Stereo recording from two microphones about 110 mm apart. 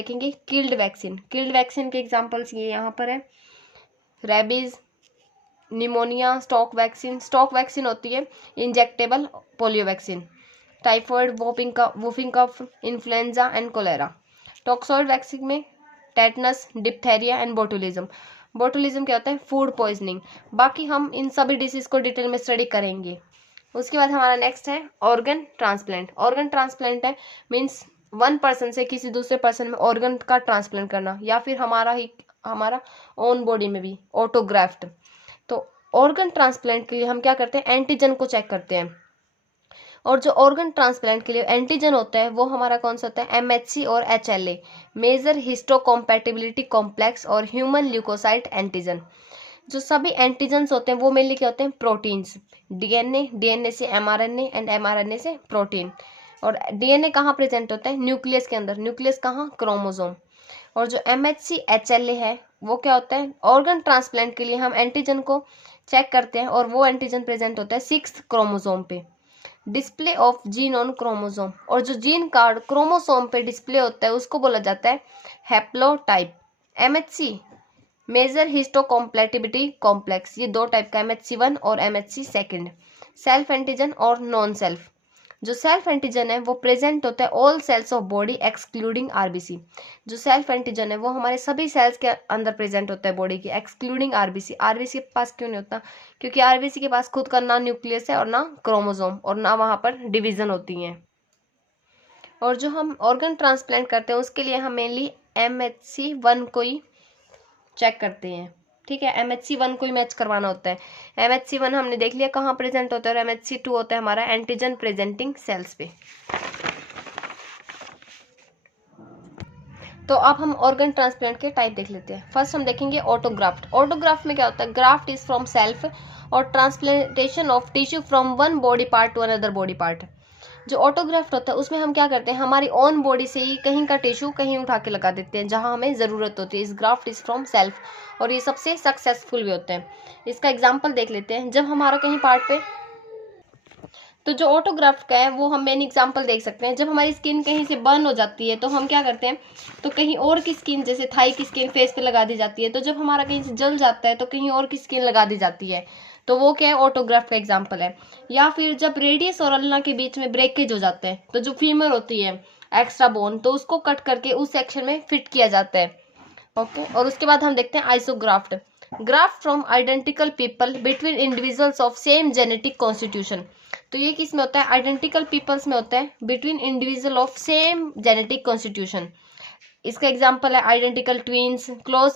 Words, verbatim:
देखेंगे killed vaccine. Killed vaccine के examples ये यहाँ पर है, rabies, pneumonia, stock vaccine. Stock vaccine होती है injectable polio vaccine, typhoid, whopping cough whooping cough, influenza and cholera. Toxoid vaccine में tetanus, diphtheria and botulism. Botulism क्या होता है? Food poisoning. बाकी हम इन सभी डिसीज को डिटेल में स्टडी करेंगे। उसके बाद हमारा नेक्स्ट है ऑर्गन ट्रांसप्लांट। ऑर्गन ट्रांसप्लांट है मीन्स वन पर्सन से किसी दूसरे पर्सन में ऑर्गन का ट्रांसप्लांट करना, या फिर हमारा ही हमारा ओन बॉडी में भी ऑटोग्राफ्ट। तो ऑर्गन ट्रांसप्लांट के लिए हम क्या करते हैं? एंटीजन को चेक करते हैं। और जो ऑर्गन ट्रांसप्लांट के लिए एंटीजन होता है वो हमारा कौन सा होता है? एम एच सी और H L A, major हिस्टोकॉम्पैटिबिलिटी complex और ह्यूमन ल्यूकोसाइट एंटीजन। जो सभी एंटीजन्स होते हैं वो मेनली क्या होते हैं? प्रोटीन्स, डीएनए, डीएनए से एमआरएनए एंड एमआरएनए से प्रोटीन। और डीएनए कहाँ प्रेजेंट होता है? न्यूक्लियस के अंदर। न्यूक्लियस कहाँ? क्रोमोसोम। और जो एमएचसी एचएलए है वो क्या होता है? ऑर्गन ट्रांसप्लांट के लिए हम एंटीजन को चेक करते हैं और वो एंटीजन प्रेजेंट होता है सिक्स्थ क्रोमोसोम पे। Display of gene on chromosome, और जो जीन कार्ड क्रोमोसोम पे डिस्प्ले होता है उसको बोला जाता है हैप्लोटाइप। एमएचसी मेजर हिस्टोकॉम्पैटिबिलिटी कॉम्प्लेक्स, ये दो टाइप का, एमएचसी वन और एमएचसी सेकंड। सेल्फ एंटीजन और नॉन सेल्फ। जो सेल्फ एंटीजन है वो प्रेजेंट होता है all sales of body excluding RBC. जो सेल्फ एंटीजन है वो हमारे सभी सेल्स के अंदर प्रेजेंट होता है बॉडी की, एक्सक्लूडिंग आरबीसी। आरबीसी के पास क्यों नहीं होता? क्योंकि आरबीसी के पास खुद का ना न्यूक्लियस है और ना क्रोमोसोम और ना वहाँ पर डिवीजन होती हैं। और जो हम ऑर्गन ट्रांसप्लांट करते हैं उसके लिए हम mainly M H C one को ही चेक करते हैं, ठीक है। एम एच सी वन को ही मैच करवाना होता है। एम एच सी वन हमने देख लिया कहाँ प्रेजेंट होता है, और एम एच सी टू होता है हमारा एंटीजन प्रेजेंटिंग सेल्स पे। तो अब हम ऑर्गन ट्रांसप्लांट के टाइप देख लेते हैं। फर्स्ट हम देखेंगे ऑटोग्राफ्ट। ऑटोग्राफ्ट में क्या होता है? ग्राफ्ट इज फ्रॉम सेल्फ और transplantation of tissue from one body part two another body part. जो ऑटोग्राफ्ट होता है उसमें हम क्या करते हैं? हमारी ओन बॉडी से ही कहीं का टिश्यू कहीं उठा के लगा देते हैं जहां हमें ज़रूरत होती है। इस ग्राफ्ट इज फ्रॉम सेल्फ, और ये सबसे सक्सेसफुल भी होते हैं। इसका एग्जांपल देख लेते हैं। जब हमारा कहीं पार्ट पे, तो जो ऑटोग्राफ्ट का है वो हम मेन एग्जांपल देख सकते हैं। जब हमारी स्किन कहीं से बर्न हो जाती है तो हम क्या करते हैं? तो कहीं और की स्किन, जैसे थाई की स्किन फेस पे लगा दी जाती है। तो जब हमारा कहीं से जल जाता है तो कहीं और की स्किन लगा दी जाती है, तो वो क्या है? ऑटोग्राफ्ट का एग्जांपल है। या फिर जब रेडियस और अल्ना के बीच में ब्रेकेज हो जाता है तो जो फीमर होती है एक्स्ट्रा बोन, तो उसको कट करके उस सेक्शन में फिट किया जाता है, ओके। और उसके बाद हम देखते हैं isograft. Graft from identical people between individuals of same genetic constitution. तो ये किस में होता है? आइडेंटिकल पीपल्स में होता है, between individual of same genetic constitution. इसका एग्जांपल है आइडेंटिकल ट्विन्स, क्लोज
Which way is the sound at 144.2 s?
50° right (ahead or behind).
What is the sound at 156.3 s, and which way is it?
A woman's voice, 45° right (ahead or behind).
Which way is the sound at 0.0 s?
45° right (ahead or behind).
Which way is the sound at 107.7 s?
65° right (ahead or behind).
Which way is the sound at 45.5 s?
40° right (ahead or behind).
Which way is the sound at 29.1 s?
45° right (ahead or behind).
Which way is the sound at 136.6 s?
35° right (ahead or behind).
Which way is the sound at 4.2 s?
35° right (ahead or behind).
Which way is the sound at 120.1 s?
35° right (ahead or behind).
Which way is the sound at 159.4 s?
50° right (ahead or behind).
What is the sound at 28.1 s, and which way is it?
A woman's voice, 25° right (ahead or behind).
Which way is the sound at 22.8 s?
35° right (ahead or behind).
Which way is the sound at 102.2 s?
35° right (ahead or behind).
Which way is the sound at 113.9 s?
25° right (ahead or behind).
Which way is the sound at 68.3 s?
40° right (ahead or behind).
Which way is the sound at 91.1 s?
30° right (ahead or behind).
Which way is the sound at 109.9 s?
40° right (ahead or behind).